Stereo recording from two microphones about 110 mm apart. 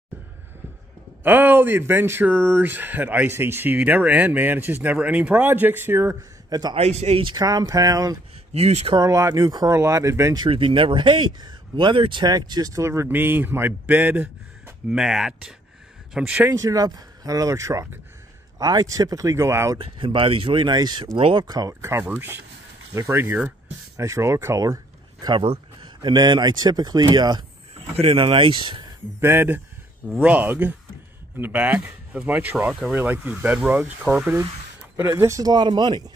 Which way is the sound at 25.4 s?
60° right (ahead or behind).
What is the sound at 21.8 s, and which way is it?
Speech, 20° right (ahead or behind).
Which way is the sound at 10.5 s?
55° right (ahead or behind).